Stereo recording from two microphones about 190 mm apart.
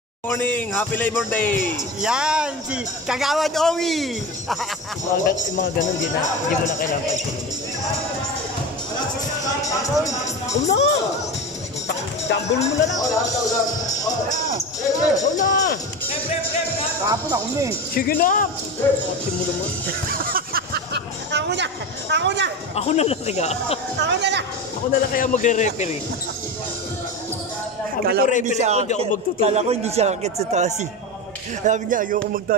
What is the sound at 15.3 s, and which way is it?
Speech, 45° left (ahead or behind).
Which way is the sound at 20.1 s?
50° right (ahead or behind).